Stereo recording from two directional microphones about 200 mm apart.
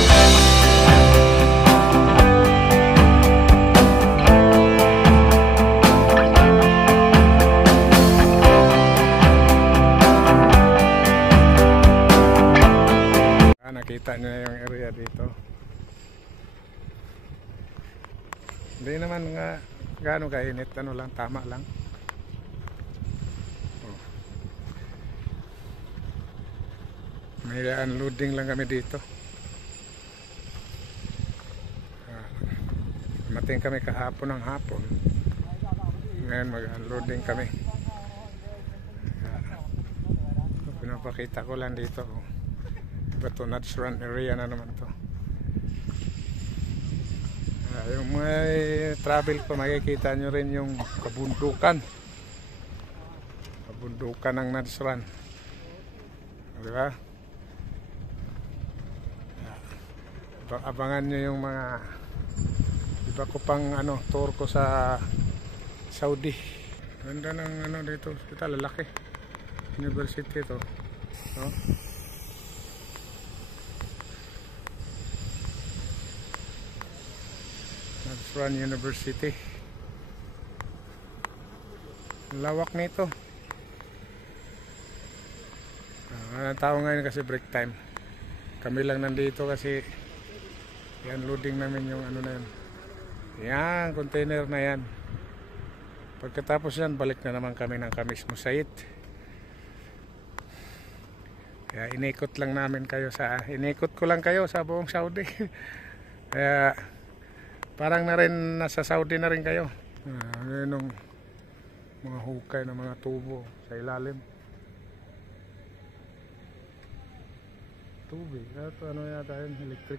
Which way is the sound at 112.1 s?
10° right (ahead or behind).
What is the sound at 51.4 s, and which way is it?
Speech, centre (ahead or behind).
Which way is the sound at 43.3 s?
Centre (ahead or behind).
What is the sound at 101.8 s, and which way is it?
Speech, centre (ahead or behind).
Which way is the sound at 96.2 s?
Centre (ahead or behind).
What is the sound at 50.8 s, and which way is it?
Speech, 20° right (ahead or behind).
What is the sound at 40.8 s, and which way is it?
Speech, centre (ahead or behind).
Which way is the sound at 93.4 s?
Centre (ahead or behind).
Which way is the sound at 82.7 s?
Centre (ahead or behind).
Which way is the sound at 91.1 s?
Centre (ahead or behind).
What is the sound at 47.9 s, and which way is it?
Speech, centre (ahead or behind).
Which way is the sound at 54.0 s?
Centre (ahead or behind).